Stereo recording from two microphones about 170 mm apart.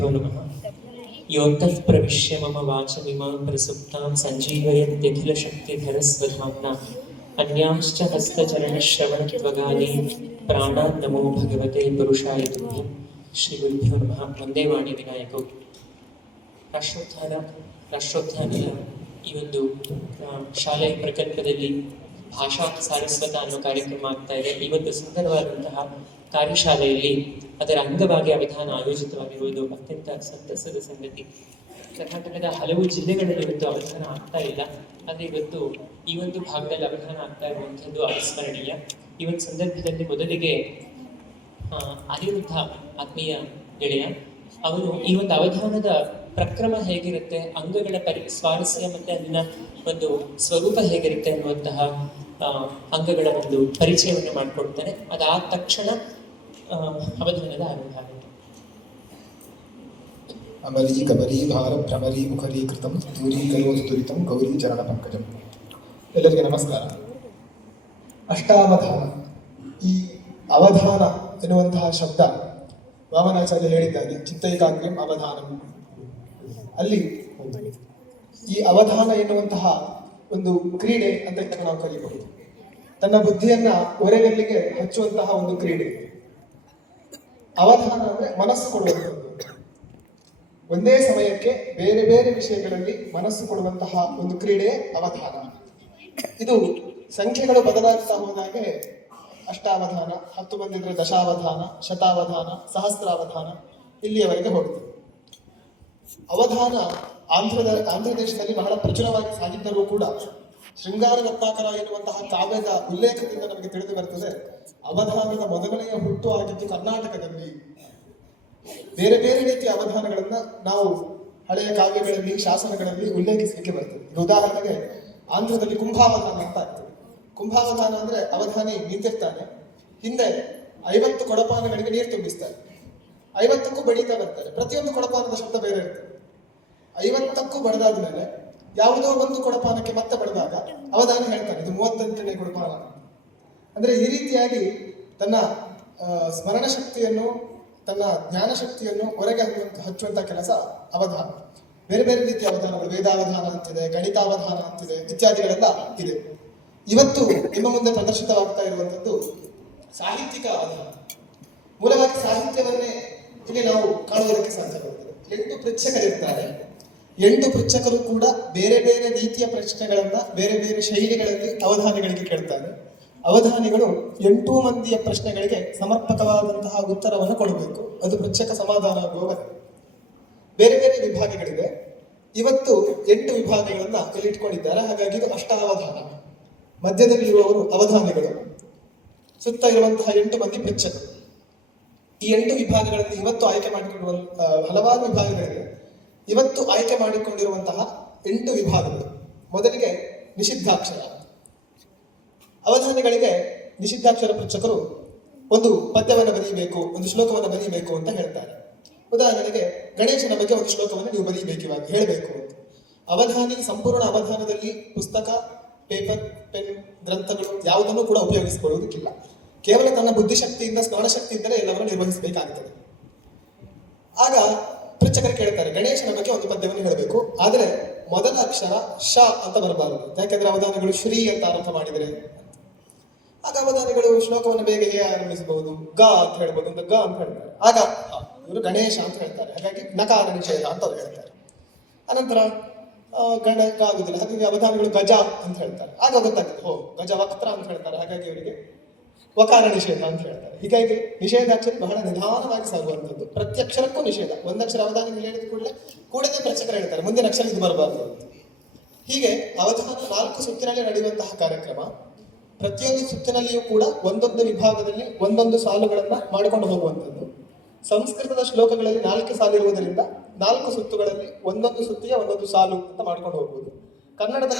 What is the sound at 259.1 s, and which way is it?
A man's voice, 50° right (ahead or behind).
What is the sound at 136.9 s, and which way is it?
A man's voice, 70° right (ahead or behind).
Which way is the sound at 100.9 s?
60° right (ahead or behind).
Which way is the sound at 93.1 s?
65° right (ahead or behind).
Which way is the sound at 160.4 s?
75° right (ahead or behind).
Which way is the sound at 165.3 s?
70° right (ahead or behind).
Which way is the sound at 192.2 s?
60° right (ahead or behind).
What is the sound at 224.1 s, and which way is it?
A woman's voice, 65° right (ahead or behind).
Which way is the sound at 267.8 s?
55° right (ahead or behind).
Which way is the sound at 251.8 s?
50° right (ahead or behind).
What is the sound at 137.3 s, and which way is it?
A man's voice, 70° right (ahead or behind).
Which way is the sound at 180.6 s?
60° right (ahead or behind).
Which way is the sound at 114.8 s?
75° right (ahead or behind).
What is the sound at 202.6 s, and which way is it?
A woman's voice, 45° right (ahead or behind).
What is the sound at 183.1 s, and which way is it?
A man's voice, 60° right (ahead or behind).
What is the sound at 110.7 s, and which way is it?
A man's voice, 80° right.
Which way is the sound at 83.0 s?
65° right (ahead or behind).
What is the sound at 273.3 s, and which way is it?
A man's voice, 35° right (ahead or behind).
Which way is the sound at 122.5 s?
50° right (ahead or behind).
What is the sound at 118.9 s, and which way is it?
A man's voice, 70° right (ahead or behind).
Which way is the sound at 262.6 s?
50° right (ahead or behind).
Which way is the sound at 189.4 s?
65° right (ahead or behind).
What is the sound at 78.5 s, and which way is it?
A woman's voice, 55° right (ahead or behind).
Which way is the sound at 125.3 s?
70° right (ahead or behind).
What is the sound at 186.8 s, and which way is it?
A man's voice, 70° right (ahead or behind).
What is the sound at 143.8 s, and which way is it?
A man's voice, 70° right (ahead or behind).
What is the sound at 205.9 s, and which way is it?
A woman's voice, 55° right (ahead or behind).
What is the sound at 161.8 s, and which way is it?
A man's voice, 75° right (ahead or behind).